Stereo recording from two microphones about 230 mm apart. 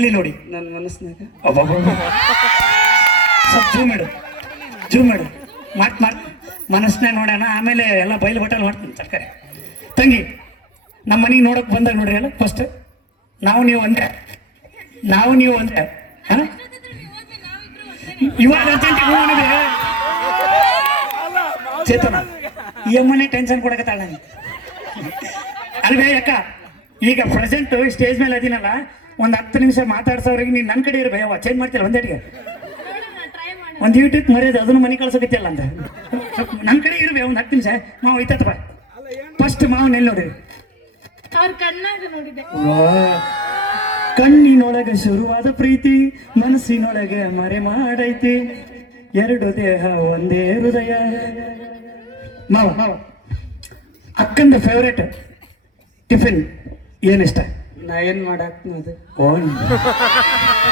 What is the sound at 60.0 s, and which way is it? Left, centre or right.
Speech, left.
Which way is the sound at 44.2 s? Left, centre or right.
Left.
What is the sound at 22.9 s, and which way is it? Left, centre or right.
Speech, left.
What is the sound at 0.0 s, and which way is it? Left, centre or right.
A man's voice, left.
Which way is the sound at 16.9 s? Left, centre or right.
Left.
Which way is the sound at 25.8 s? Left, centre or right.
Left.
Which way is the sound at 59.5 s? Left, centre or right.
Left.